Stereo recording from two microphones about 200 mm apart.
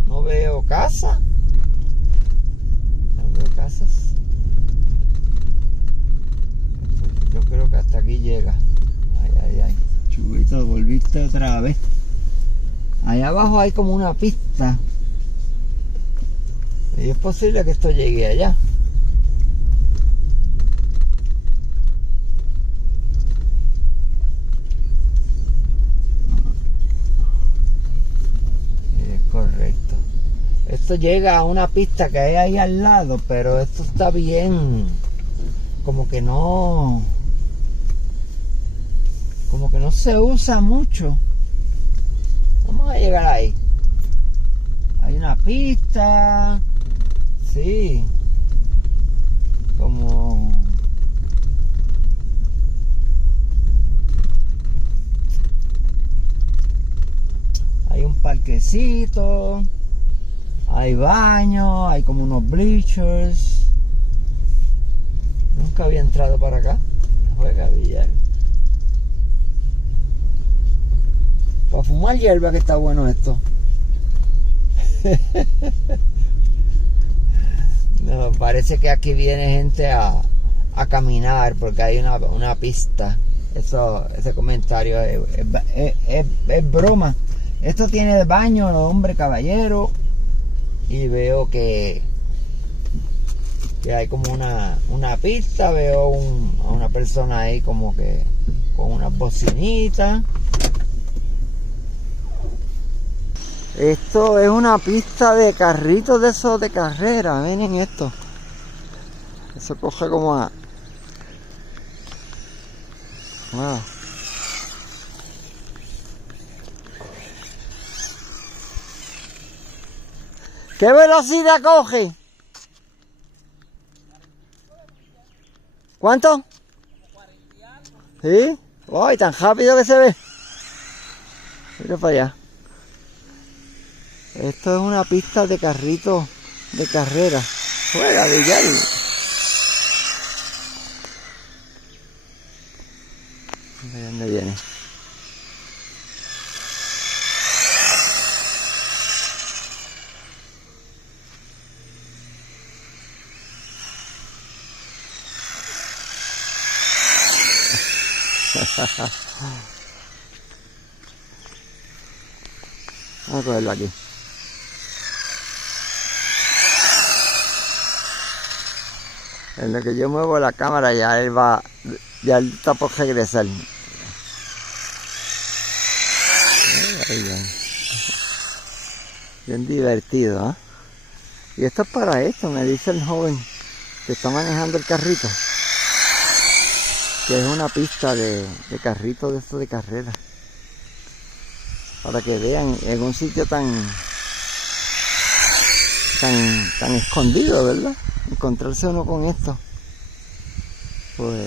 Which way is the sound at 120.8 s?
30° left (ahead or behind).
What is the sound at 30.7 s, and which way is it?
Speech, 35° left (ahead or behind).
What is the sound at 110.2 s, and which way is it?
Speech, 15° left (ahead or behind).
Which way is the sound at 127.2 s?
20° right (ahead or behind).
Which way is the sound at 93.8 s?
30° left (ahead or behind).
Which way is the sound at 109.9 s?
30° left (ahead or behind).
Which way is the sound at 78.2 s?
35° left (ahead or behind).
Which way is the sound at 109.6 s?
15° left (ahead or behind).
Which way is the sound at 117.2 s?
30° left (ahead or behind).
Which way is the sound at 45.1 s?
45° left (ahead or behind).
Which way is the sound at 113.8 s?
10° right (ahead or behind).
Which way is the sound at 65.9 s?
35° left (ahead or behind).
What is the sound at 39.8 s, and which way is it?
Speech, 40° left (ahead or behind).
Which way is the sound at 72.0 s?
30° left (ahead or behind).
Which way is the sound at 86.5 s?
40° left (ahead or behind).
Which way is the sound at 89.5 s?
40° left (ahead or behind).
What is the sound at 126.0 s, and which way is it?
Speech, 15° left (ahead or behind).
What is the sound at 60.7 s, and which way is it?
Speech, 40° left (ahead or behind).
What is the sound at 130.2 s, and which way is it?
Vehicle, 10° right (ahead or behind).